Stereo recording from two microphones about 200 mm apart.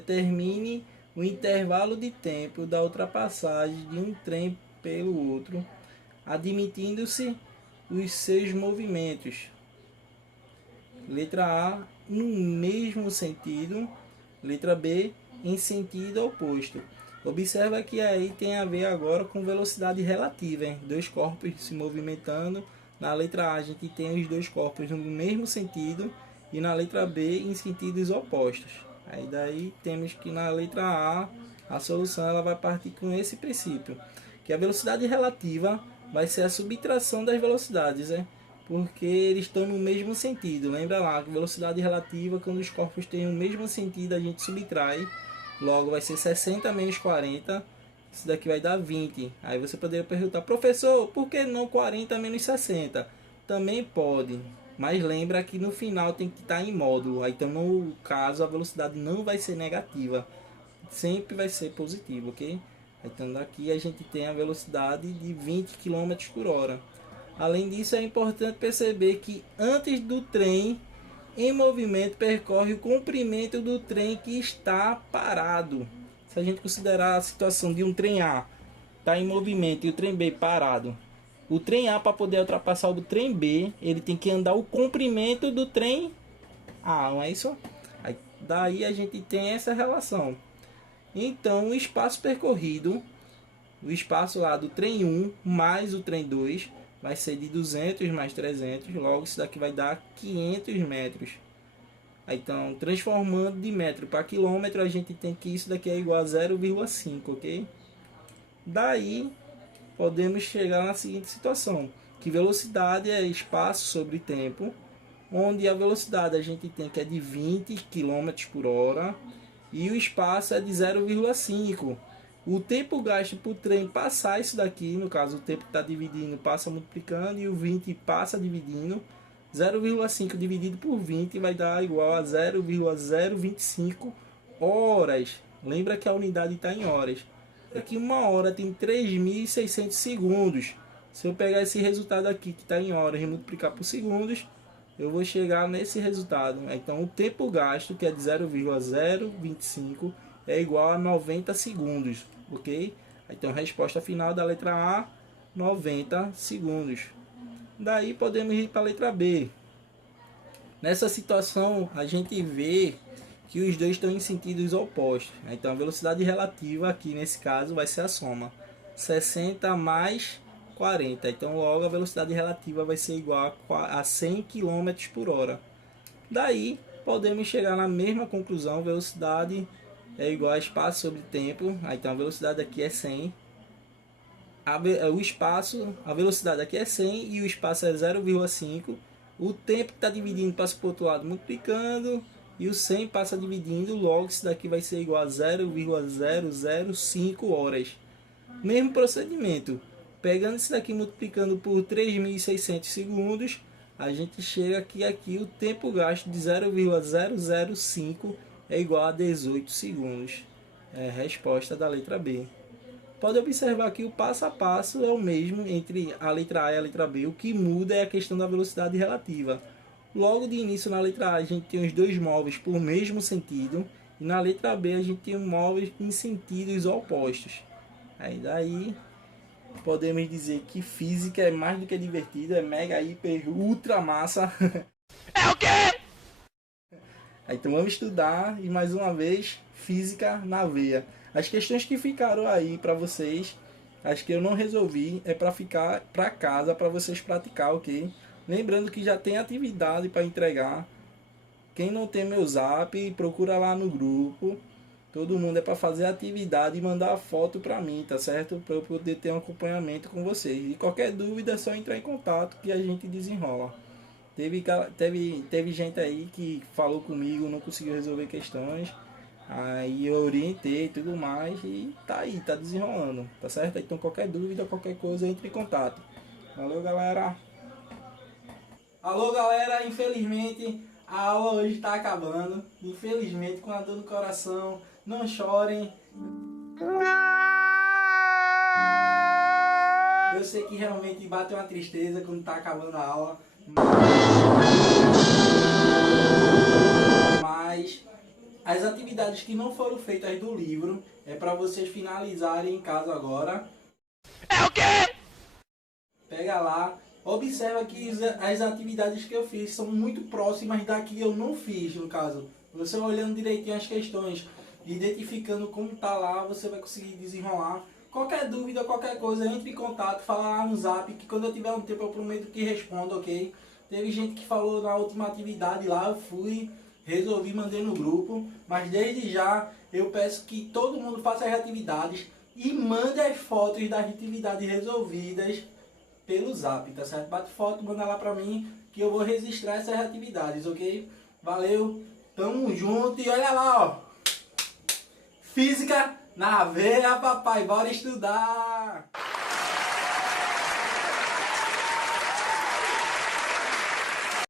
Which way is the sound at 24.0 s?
55° right (ahead or behind).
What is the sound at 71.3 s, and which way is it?
Speech, 55° right (ahead or behind).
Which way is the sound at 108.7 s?
55° right (ahead or behind).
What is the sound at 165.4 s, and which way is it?
Speech, 60° right (ahead or behind).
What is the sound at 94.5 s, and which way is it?
Speech, 55° right (ahead or behind).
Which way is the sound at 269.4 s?
55° right (ahead or behind).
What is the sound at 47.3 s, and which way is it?
Speech, 55° right (ahead or behind).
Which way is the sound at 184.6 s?
55° right (ahead or behind).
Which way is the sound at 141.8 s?
55° right (ahead or behind).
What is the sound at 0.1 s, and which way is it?
Speech, 50° right (ahead or behind).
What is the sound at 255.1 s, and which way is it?
Speech, 45° right (ahead or behind).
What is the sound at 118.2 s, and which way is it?
Speech, 55° right (ahead or behind).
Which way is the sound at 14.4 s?
50° right (ahead or behind).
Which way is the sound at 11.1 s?
50° right (ahead or behind).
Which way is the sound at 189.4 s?
55° right (ahead or behind).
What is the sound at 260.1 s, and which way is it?
Speech, 50° right (ahead or behind).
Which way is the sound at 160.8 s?
55° right (ahead or behind).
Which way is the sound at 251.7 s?
45° right (ahead or behind).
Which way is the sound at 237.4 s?
45° right (ahead or behind).